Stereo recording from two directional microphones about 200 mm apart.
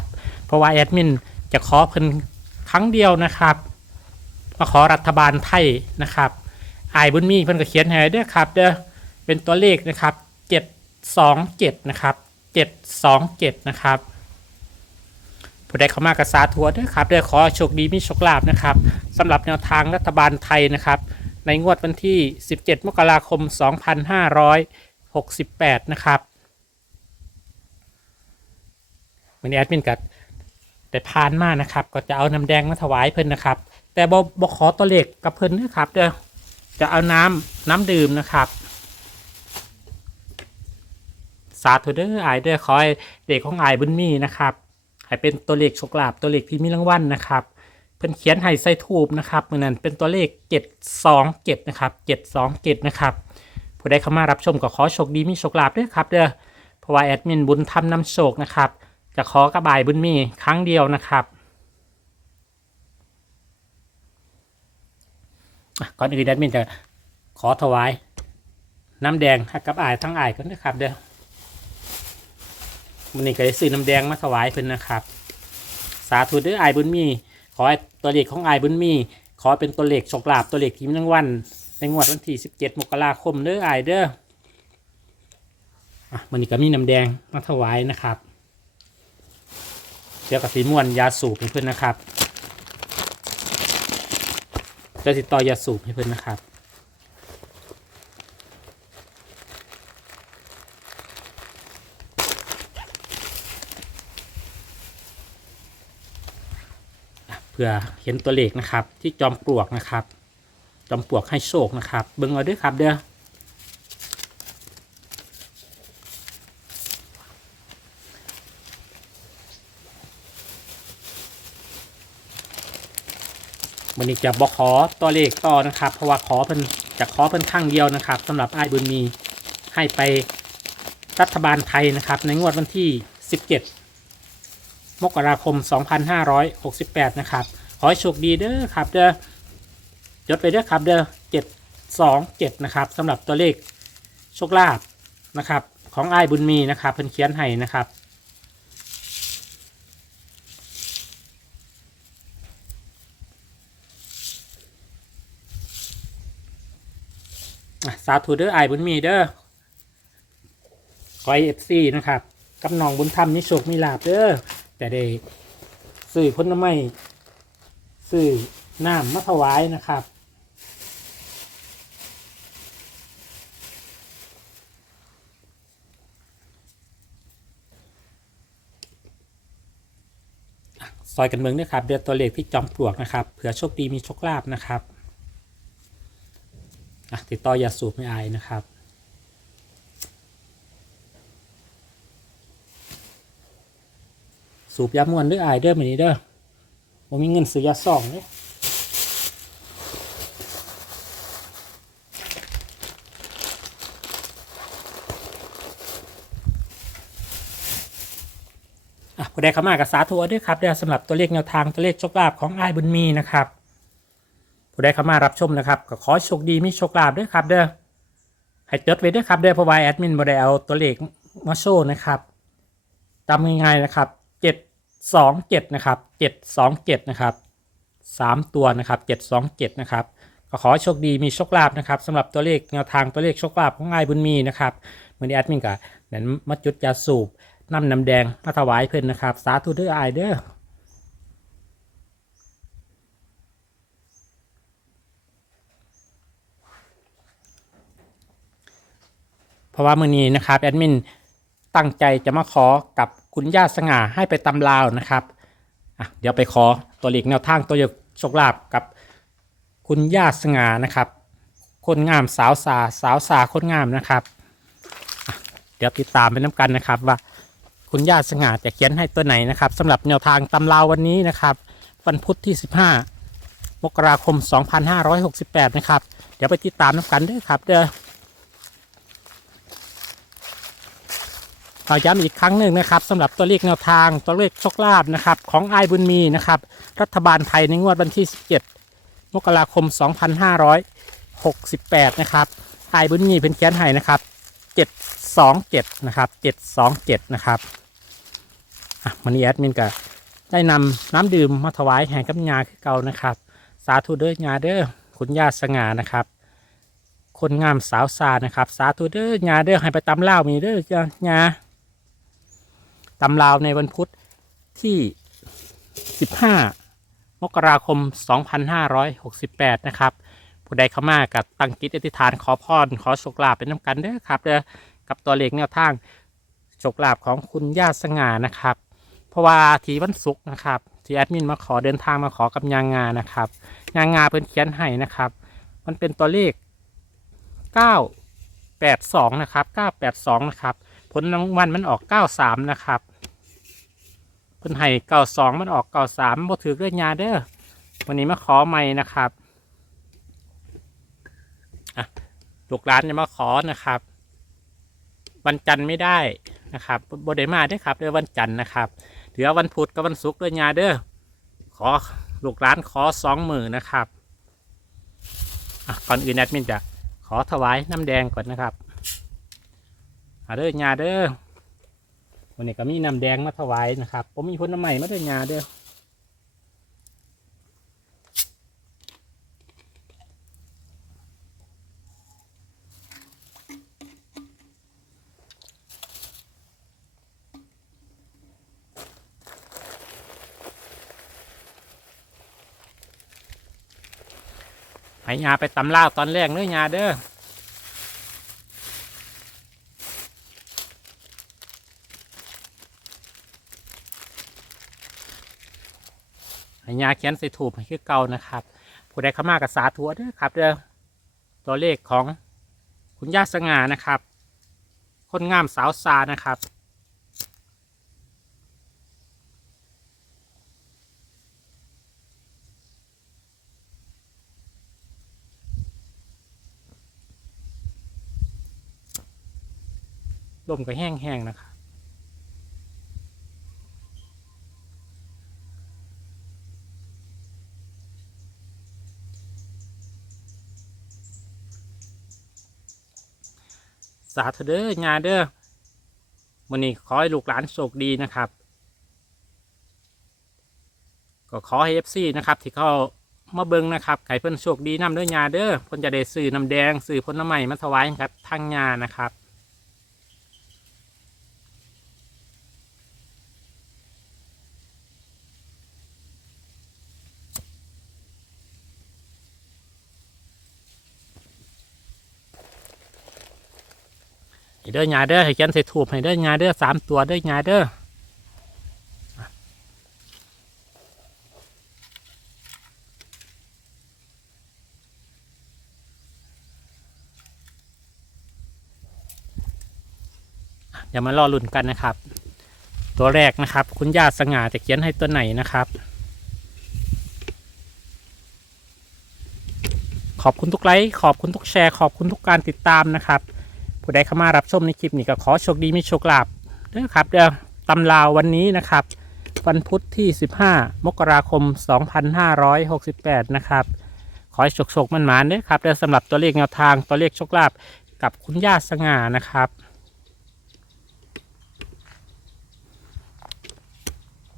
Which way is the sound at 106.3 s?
30° left (ahead or behind).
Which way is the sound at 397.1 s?
10° left (ahead or behind).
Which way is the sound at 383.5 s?
35° left (ahead or behind).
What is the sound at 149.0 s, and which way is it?
Tearing, 35° left (ahead or behind).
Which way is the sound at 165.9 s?
5° left (ahead or behind).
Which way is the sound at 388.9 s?
15° left (ahead or behind).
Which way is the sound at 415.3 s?
Centre (ahead or behind).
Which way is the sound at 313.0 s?
15° left (ahead or behind).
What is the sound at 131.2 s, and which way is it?
Speech, 5° right (ahead or behind).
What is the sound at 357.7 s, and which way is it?
Speech, centre (ahead or behind).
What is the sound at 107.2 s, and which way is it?
Speech, centre (ahead or behind).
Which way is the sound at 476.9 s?
Centre (ahead or behind).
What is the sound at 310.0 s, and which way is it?
Speech, 5° left (ahead or behind).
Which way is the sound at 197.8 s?
15° left (ahead or behind).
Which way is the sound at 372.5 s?
20° left (ahead or behind).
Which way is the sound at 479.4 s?
10° right (ahead or behind).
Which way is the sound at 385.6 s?
25° left (ahead or behind).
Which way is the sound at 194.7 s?
15° left (ahead or behind).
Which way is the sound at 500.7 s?
Centre (ahead or behind).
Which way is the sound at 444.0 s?
5° left (ahead or behind).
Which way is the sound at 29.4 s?
5° right (ahead or behind).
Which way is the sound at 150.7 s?
35° left (ahead or behind).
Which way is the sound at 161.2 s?
10° left (ahead or behind).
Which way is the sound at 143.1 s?
Centre (ahead or behind).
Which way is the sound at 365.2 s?
25° left (ahead or behind).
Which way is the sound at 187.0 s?
Centre (ahead or behind).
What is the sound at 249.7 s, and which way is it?
Speech, 5° left (ahead or behind).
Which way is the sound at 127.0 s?
5° right (ahead or behind).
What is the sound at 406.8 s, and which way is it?
Speech, 10° left (ahead or behind).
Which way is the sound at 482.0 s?
5° left (ahead or behind).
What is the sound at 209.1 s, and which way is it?
Speech, centre (ahead or behind).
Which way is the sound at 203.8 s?
25° left (ahead or behind).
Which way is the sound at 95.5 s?
Centre (ahead or behind).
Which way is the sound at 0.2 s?
10° left (ahead or behind).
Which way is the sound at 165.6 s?
20° left (ahead or behind).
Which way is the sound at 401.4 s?
5° left (ahead or behind).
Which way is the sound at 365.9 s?
5° left (ahead or behind).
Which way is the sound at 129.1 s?
30° left (ahead or behind).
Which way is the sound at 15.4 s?
5° left (ahead or behind).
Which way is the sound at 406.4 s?
25° left (ahead or behind).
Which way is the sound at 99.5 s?
5° left (ahead or behind).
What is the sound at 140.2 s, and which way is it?
Speech, centre (ahead or behind).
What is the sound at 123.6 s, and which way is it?
Crumpling, 25° left (ahead or behind).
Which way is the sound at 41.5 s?
Centre (ahead or behind).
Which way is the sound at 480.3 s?
5° right (ahead or behind).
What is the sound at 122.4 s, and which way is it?
Crumpling, 35° left (ahead or behind).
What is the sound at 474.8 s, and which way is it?
A man's voice, centre (ahead or behind).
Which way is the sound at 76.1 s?
Centre (ahead or behind).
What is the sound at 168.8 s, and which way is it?
Speech, 15° left (ahead or behind).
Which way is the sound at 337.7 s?
10° left (ahead or behind).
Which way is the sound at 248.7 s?
Centre (ahead or behind).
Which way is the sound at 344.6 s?
5° left (ahead or behind).